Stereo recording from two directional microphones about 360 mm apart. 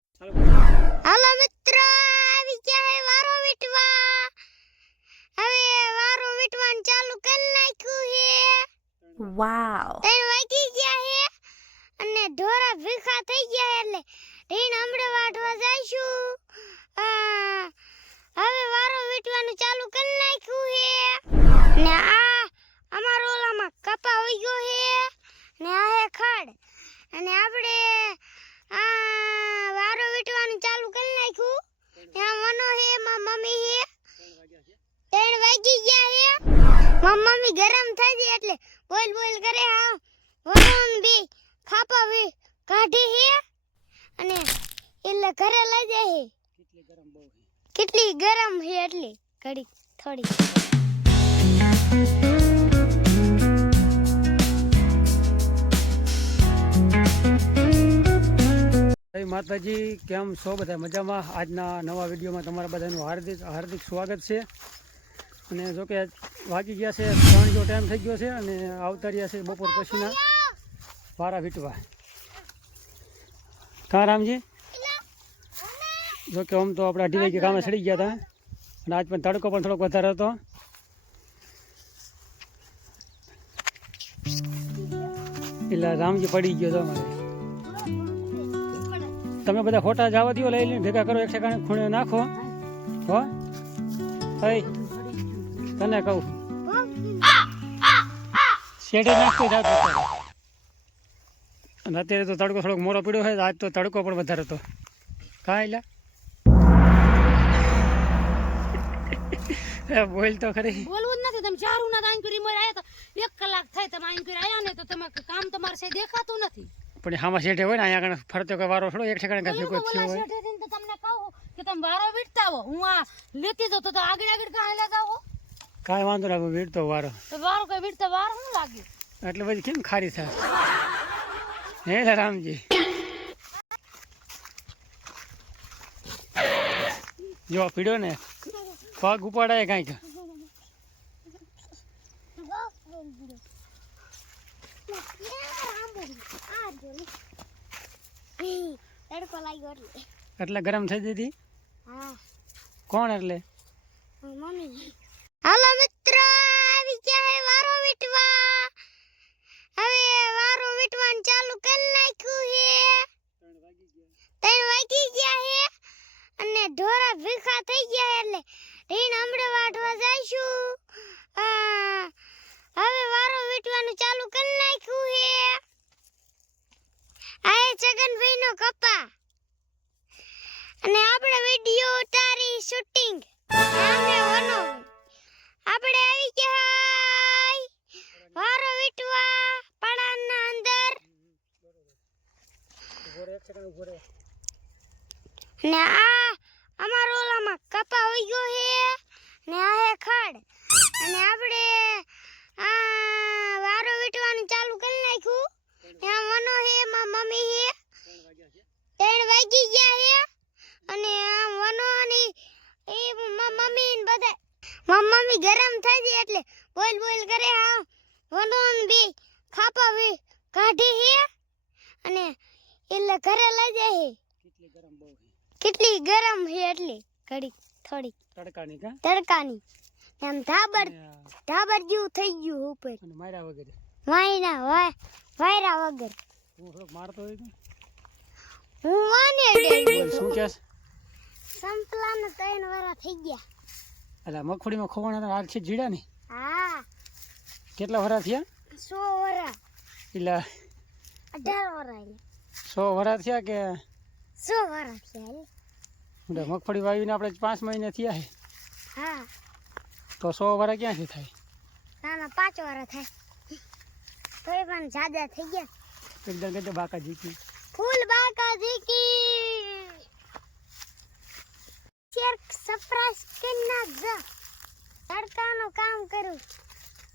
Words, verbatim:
હાલો મિત્રો આવી ગયા હે વારો વીટવા. હવે વારો વીટવાનું ચાલુ કરી નાખ્યું હે. વાવ ત્રણ વાગી ગયા હે અને ઢોરા ભીખા થઈ ગયા એટલે ઢીણ હમણે વાટવા જઈશું. હવે વારો વીટવાનું ચાલુ કરી નાખ્યું હે ને આ અમારો ઓલામાં કપા હોઈ ગયો હે ને આ હે ખડ અને આપણે આ વારો વીટવાનું ચાલુ કરી નાખ્યું. ત્યાં મનો હે માં મમ્મી હે ત્રણ વાગી ગયા હે. માં મમ્મી ગરમ થઈ ગઈ એટલે બોલ બોલ કરે. હા વરોન બી ખાપા વી કાઢી હે અને એટલે ઘરે લઈ જાય હે. કેટલી ગરમ બહુ હે કેટલી ગરમ હે એટલે ઘડી થોડી માતાજી. કેમ છો બધા મજામાં? આજના નવા વિડીયોમાં તમારા બધાનું હાર્દિક હાર્દિક સ્વાગત છે. અને જો કે વાગી ગયા છે ત્રણ જો ટાઈમ થઈ ગયો છે અને આવતા રહ્યા છે બપોર પછીના વારા વીટવા. કા રામજી? જો કે આમ તો આપણે અઢી વાગે કામે ચડી ગયા હતા અને આજ પણ તડકો પણ થોડોક વધારે હતો. એટલે રામજી પડી ગયો હતો અમારે. તમે બધા ફોટા જવા દો, લઈ લઈને ભેગા કરો, એક ઠેકાણે ખૂણે નાખો. હો ભાઈ તને કહું શેડે નાખતો જાવ. અને અત્યારે તો તડકો થોડોક મોરો પીડ્યો હોય. આજ તો તડકો પણ વધારે હતો. કાં એટલે બોલ તો ખરી. બોલવું જ નથી. તમે ચારું ના આઈન કરી મર આયા તો એક કલાક થાય. તમે આઈન કરી આયા ને તો તમે કામ તમારે સે દેખાતું નથી. પણ હામાં શેઠે હોય ને અહીંયા આગળ ફરતો કે વારો થોડો એક ઠેકાણે કાંઈ ભેગો થયો હોય. તો તમને કહું કે તમે વારો વીટતા હો. હું આ લેતી તો તો આગળ આગળ કાં લેતા હો. કાંઈ વાંધો ના વીટતો વારો તો વારો કઈ વીટતા વારો શું લાગે એટલે પછી કેમ ખારી થાય હે રામજી? જો પીડ્યો ને પગ ઉપાડાય કાંઈક. એટલે ગરમ થઈ દીધી. કોણ? એટલે હાલો મિત્રો આવી ગયા હે વારો વીટવા. હવે વારો વીટવાનું ચાલુ કરી નાખ્યું હે. ત્રણ વાગી ગયા હે અને ઢોરા ભીખા થઈ ગયા એટલે ઢીણ હમણે વાટવા જઈશું. હવે વારો વીટવાનું ચાલુ કરી નાખ્યું હે. આ જગનભાઈ નો કપા અને આપણે વિડિયો ઉતારી શૂટિંગ. આપણે વનો આપણે આવી ગયા વારો વીટવા પડાના અંદર. ને આ અમારો ઓલામાં કપા હોઈ ગયો હે ને આ હે ખડ અને આપણે આ વારો વીટવાનું ચાલુ કરી નાખ્યું. ત્યાં મનો હે માં મમ્મી હે ત્રણ વાગી ગયા હે અને આ મનો ની એ માં મમ્મી ને બધા માં મમ્મી ગરમ થઈ ગઈ એટલે બોલ બોલ કરે. હા વનો બી ખાપા વી કાઢી હે અને એટલે ઘરે લઈ જાય હે. કેટલી ગરમ બહુ હે કેટલી ગરમ હે એટલે ઘડી થોડી તડકાની કા તડકાની એમ ધાબર ધાબર જેવું થઈ ગયું ઉપર. અને માર્યા વગર વાયના વાય વાયરા વગર હું થોડોક મારતો હોય તો હું વાને બોલ શું કેસ? સંપલાને ત્રણ વરા થઈ ગયા. અલા મગફળીમાં ખોવાણા આ છે જીડા ને? હા. કેટલા વરા થયા? સો વરા. એટલે અઢાર વરા. સો વરા થયા કે સો વરા થયા? એટલે મગફળી વાવીને આપણે પાંચ મહિના થયા હે. હા. તો સો વરા ક્યાંથી થાય? ના ના પાંચ વરા થાય. તોય પણ જાજા થઈ ગયા. એકદમ કે બાકા જીકી ફૂલ બાકા જીકી. શેર સફરાસ કે નાખજો. તડકાનું કામ કરું.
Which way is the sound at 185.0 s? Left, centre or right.
Centre.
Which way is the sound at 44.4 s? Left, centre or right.
Centre.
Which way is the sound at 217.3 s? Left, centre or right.
Centre.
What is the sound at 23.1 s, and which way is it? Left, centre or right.
Child singing, centre.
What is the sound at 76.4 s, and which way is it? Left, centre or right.
Speech, centre.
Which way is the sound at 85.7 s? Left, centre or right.
Centre.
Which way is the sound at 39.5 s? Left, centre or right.
Centre.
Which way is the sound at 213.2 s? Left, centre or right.
Centre.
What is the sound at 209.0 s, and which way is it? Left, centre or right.
Child singing, centre.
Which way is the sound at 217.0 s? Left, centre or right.
Centre.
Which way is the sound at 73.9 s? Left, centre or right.
Centre.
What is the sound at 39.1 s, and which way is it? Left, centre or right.
Child singing, centre.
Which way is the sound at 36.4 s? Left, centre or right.
Centre.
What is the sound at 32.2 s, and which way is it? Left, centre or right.
Child singing, centre.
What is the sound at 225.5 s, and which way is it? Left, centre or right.
A child's voice, centre.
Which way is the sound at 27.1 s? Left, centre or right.
Centre.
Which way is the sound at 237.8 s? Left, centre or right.
Centre.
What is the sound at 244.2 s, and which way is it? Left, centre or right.
A child's voice, centre.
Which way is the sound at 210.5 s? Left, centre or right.
Centre.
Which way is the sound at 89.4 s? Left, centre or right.
Centre.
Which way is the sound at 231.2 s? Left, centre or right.
Centre.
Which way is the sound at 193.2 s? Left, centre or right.
Centre.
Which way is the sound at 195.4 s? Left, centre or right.
Centre.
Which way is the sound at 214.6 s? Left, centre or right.
Centre.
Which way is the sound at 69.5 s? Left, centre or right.
Centre.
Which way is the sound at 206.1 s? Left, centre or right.
Centre.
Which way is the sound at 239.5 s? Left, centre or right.
Centre.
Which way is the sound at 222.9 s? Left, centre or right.
Centre.